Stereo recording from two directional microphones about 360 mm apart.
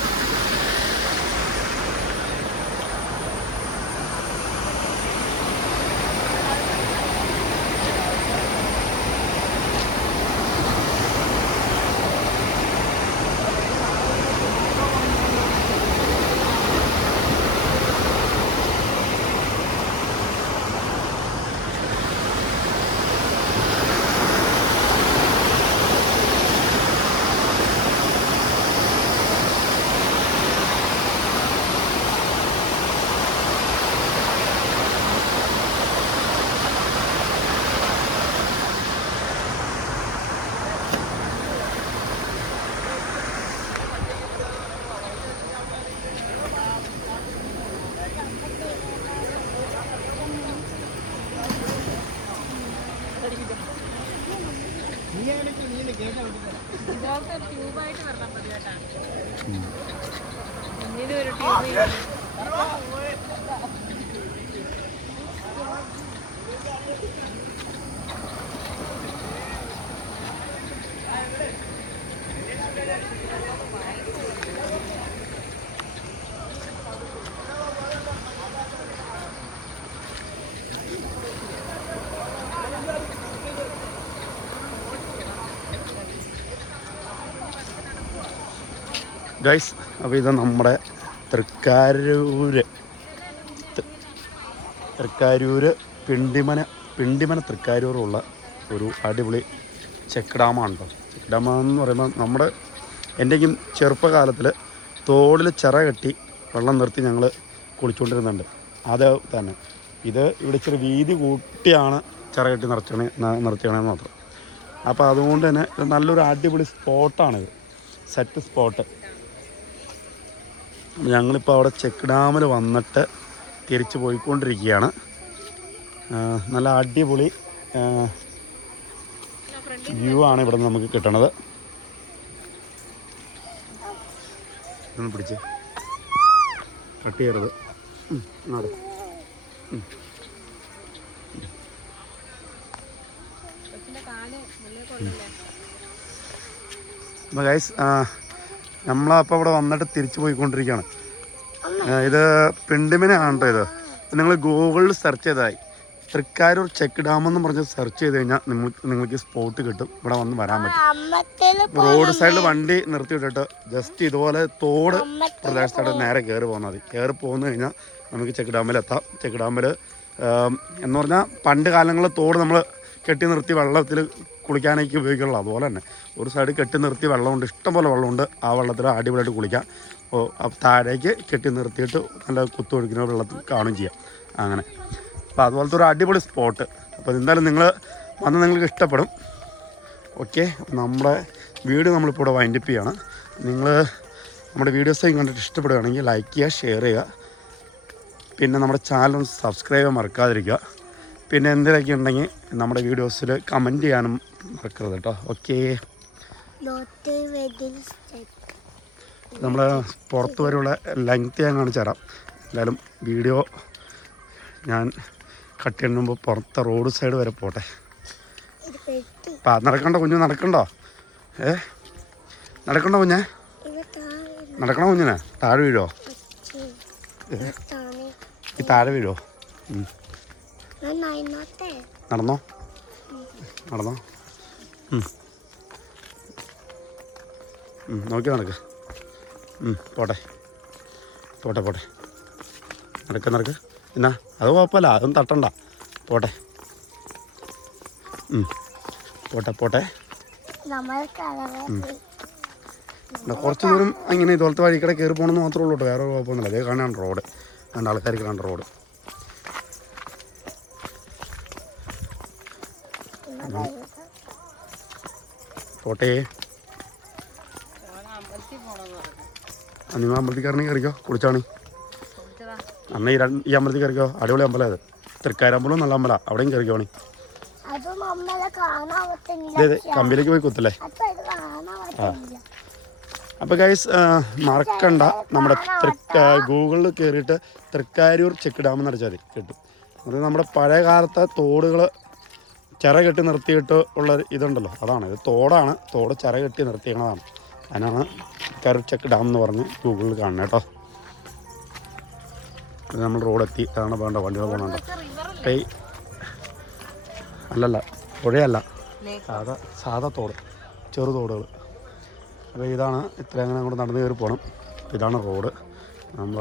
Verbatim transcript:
ട്യൂബായിട്ട് വരണം മതി കേട്ടാ. ഇങ്ങനെ ഒരു ട്യൂബ് ഗൈസ്. അപ്പോൾ ഇത് നമ്മുടെ തൃക്കാരൂര് തൃക്കാരൂര് പിണ്ടിമന പിണ്ടിമന തൃക്കാരൂറുള്ള ഒരു അടിപൊളി ചെക്ക് ഡാമാണ് കേട്ടോ. ചെക്ക് ഡാം എന്ന് പറയുമ്പോൾ നമ്മുടെ എൻ്റെയും ചെറുപ്പകാലത്തിൽ തോളിൽ ചിറ കെട്ടി വെള്ളം നിർത്തി ഞങ്ങൾ കുളിച്ചുകൊണ്ടിരുന്നുണ്ട്. അത് തന്നെ ഇത് ഇവിടെ ഇച്ചിരി വീതി കൂട്ടിയാണ് ചിറ കെട്ടി നിറച്ചണേ നിർത്തിയണേന്ന് മാത്രം. അപ്പോൾ അതുകൊണ്ട് തന്നെ ഇത് നല്ലൊരു അടിപൊളി സ്പോട്ടാണിത്, സെറ്റ് സ്പോട്ട്. ഞങ്ങളിപ്പോൾ അവിടെ ചെക്ക് ഡാമിൽ വന്നിട്ട് തിരിച്ച് പോയിക്കൊണ്ടിരിക്കുകയാണ്. നല്ല അടിപൊളി വ്യൂ ആണ് ഇവിടെ നിന്ന് നമുക്ക് കിട്ടണത്. ഇതൊന്ന് പിടിച്ച് കട്ട് ചെയ്യരുത്. നട അപ്പോൾ ഗൈസ് നമ്മളപ്പോൾ ഇവിടെ വന്നിട്ട് തിരിച്ചു പോയിക്കൊണ്ടിരിക്കുകയാണ്. ഇത് പിണ്ടിമനയാണ് കേട്ടോ. ഇത് നിങ്ങൾ ഗൂഗിളിൽ സെർച്ച് ചെയ്തായി തൃക്കാരൂർ ചെക്ക് ഡാം എന്ന് പറഞ്ഞ് സെർച്ച് ചെയ്ത് കഴിഞ്ഞാൽ നിങ്ങൾ നിങ്ങൾക്ക് സ്പോട്ട് കിട്ടും. ഇവിടെ വന്ന് വരാൻ പറ്റും. റോഡ് സൈഡിൽ വണ്ടി നിർത്തി വിട്ടിട്ട് ജസ്റ്റ് ഇതുപോലെ തോട് പ്രദേശത്തോടെ നേരെ കയറി പോകുന്നത് മതി. കയറി പോന്നു കഴിഞ്ഞാൽ നമുക്ക് ചെക്ക് ഡാമിലെത്താം. ചെക്ക് ഡാമിൽ എന്ന് പറഞ്ഞാൽ പണ്ട് കാലങ്ങളിൽ തോട് നമ്മൾ കെട്ടി നിർത്തി വെള്ളത്തിൽ കുളിക്കാനൊക്കെ ഉപയോഗിക്കുള്ളൂ. അതുപോലെ തന്നെ ഒരു സൈഡ് കെട്ടി നിർത്തി വെള്ളമുണ്ട്, ഇഷ്ടംപോലെ വെള്ളമുണ്ട്. ആ വെള്ളത്തിൽ അടിപൊളിയായിട്ട് കുളിക്കാം. അപ്പോൾ താഴേക്ക് കെട്ടി നിർത്തിയിട്ട് നല്ല കുത്തൊഴുക്കുന്ന വെള്ളത്തിൽ കാണുകയും ചെയ്യാം. അങ്ങനെ അപ്പോൾ അതുപോലത്തെ ഒരു അടിപൊളി സ്പോട്ട്. അപ്പോൾ എന്തായാലും നിങ്ങൾ വന്ന് നിങ്ങൾക്ക് ഇഷ്ടപ്പെടും. ഓക്കെ, നമ്മുടെ വീഡിയോ നമ്മളിപ്പോൾ ഇവിടെ വൈൻഡപ്പ് ചെയ്യാണ്. നിങ്ങൾ നമ്മുടെ വീഡിയോസ് കണ്ടിട്ട് ഇഷ്ടപ്പെടുകയാണെങ്കിൽ ലൈക്ക് ചെയ്യുക, ഷെയർ ചെയ്യുക. പിന്നെ നമ്മുടെ ചാനൽ സബ്സ്ക്രൈബ് ചെയ്യാൻ മറക്കാതിരിക്കുക. പിന്നെ എന്തെങ്കിലുമൊക്കെ ഉണ്ടെങ്കിൽ നമ്മുടെ വീഡിയോസിൽ കമൻറ്റ് ചെയ്യാനും മറക്കരുത് കേട്ടോ. ഓക്കെ, നമ്മൾ പുറത്ത് വരെയുള്ള ലെങ്ത്ത് ഞാൻ കാണിച്ചു തരാം. എന്തായാലും വീഡിയോ ഞാൻ കട്ട് ചെയ്യുമ്പോൾ പുറത്തെ റോഡ് സൈഡ് വരെ പോട്ടെ. അപ്പം നടക്കണ്ടോ കുഞ്ഞ്? നടക്കണ്ടോ? ഏ നടക്കണ്ടോ കുഞ്ഞെ? നടക്കണോ കുഞ്ഞിനെ? താഴെ വീഴോ? ഈ താഴെ വീഴോ? നടന്നോ നടന്നോ നോക്കി നടക്ക്. പോട്ടെ പോട്ടെ പോട്ടെ നടക്ക് നടക്ക്. എന്നാ അത് കുഴപ്പമില്ല, അതൊന്നും തട്ടണ്ട. പോട്ടെ പോട്ടെ പോട്ടെ. കുറച്ച് ദൂരം ഇങ്ങനെ ഇതുപോലത്തെ വഴിക്കടെ കയറി പോകണമെന്ന് മാത്രമേ ഉള്ളൂ. വേറെ കുഴപ്പമൊന്നുമില്ല. അതേ കാണാൻ റോഡ്, രണ്ട് ആൾക്കാർക്ക് കാണേണ്ട റോഡ്. പോട്ടെ, നിങ്ങൾ അമ്പലത്തിക്കാരനെങ്കിൽ കയറിക്കോ, കുളിച്ചാണി. അന്ന് ഈ രണ്ട് ഈ അമ്പലത്തിൽ കയറിക്കോ, അടിപൊളി അമ്പലം അത്. തൃക്കാരമ്പലം നല്ല അമ്പലം, അവിടെയും കയറിക്കോണി. കമ്പിയിലേക്ക് പോയി കുത്തല്ലേ? ആ അപ്പോൾ ഗൈസ് മറക്കണ്ട, നമ്മുടെ തൃക്ക ഗൂഗിളിൽ കയറിയിട്ട് തൃക്കാരൂർ ചെക്ക് ഡാം എന്ന് അടിച്ചാൽ മതി, കിട്ടും. അത് നമ്മുടെ പഴയ കാലത്തെ തോടുകൾ ചിറ കെട്ടി നിർത്തിയിട്ട് ഉള്ള ഇതുണ്ടല്ലോ, അതാണ്. ഇത് തോടാണ്, തോട് ചിറ കെട്ടി നിർത്തിയതാണ്. അതിനാണ് തൃക്കാരൂർ ചെക്ക് ഡാം എന്ന് പറഞ്ഞ് ഗൂഗിളിൽ കാണണം കേട്ടോ. അത് നമ്മൾ റോഡെത്തി, അതാണ് വേണ്ട വണ്ടികൾ പോകണുണ്ട്. ഈ അല്ലല്ല പുഴയല്ല, സാധാ സാധാ തോട്, ചെറു തോടുകൾ. അപ്പോൾ ഇതാണ് ഇത്ര അങ്ങനെ അങ്ങോട്ട് നടന്നു കയറി പോകണം. ഇതാണ് റോഡ്. നമ്മൾ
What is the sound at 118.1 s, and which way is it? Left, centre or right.
Speech, left.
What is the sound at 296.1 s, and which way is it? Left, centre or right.
Speech, centre.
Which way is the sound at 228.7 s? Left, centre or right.
Centre.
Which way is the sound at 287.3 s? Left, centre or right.
Centre.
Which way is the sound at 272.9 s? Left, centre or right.
Centre.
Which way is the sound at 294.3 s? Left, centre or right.
Left.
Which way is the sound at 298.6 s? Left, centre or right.
Centre.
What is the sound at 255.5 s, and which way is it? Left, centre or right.
Speech, left.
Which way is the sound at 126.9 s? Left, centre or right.
Centre.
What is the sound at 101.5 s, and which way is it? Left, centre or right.
Speech, left.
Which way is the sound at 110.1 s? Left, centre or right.
Centre.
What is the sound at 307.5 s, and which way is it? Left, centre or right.
Speech, centre.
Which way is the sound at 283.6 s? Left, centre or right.
Centre.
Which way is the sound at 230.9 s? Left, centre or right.
Centre.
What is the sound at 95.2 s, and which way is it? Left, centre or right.
Speech, centre.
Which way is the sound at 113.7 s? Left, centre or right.
Left.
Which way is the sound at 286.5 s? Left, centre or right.
Left.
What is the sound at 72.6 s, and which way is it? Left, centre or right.
Vehicle, left.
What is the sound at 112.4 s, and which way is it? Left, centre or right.
Speech, centre.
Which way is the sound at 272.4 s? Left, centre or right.
Centre.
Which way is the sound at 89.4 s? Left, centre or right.
Centre.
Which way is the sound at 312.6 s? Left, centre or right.
Centre.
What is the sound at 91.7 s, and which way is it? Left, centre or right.
Speech, centre.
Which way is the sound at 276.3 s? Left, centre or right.
Centre.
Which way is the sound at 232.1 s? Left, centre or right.
Centre.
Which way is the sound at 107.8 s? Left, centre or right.
Left.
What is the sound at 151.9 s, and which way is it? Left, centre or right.
A man's voice, centre.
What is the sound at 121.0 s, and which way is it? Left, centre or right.
Speech, left.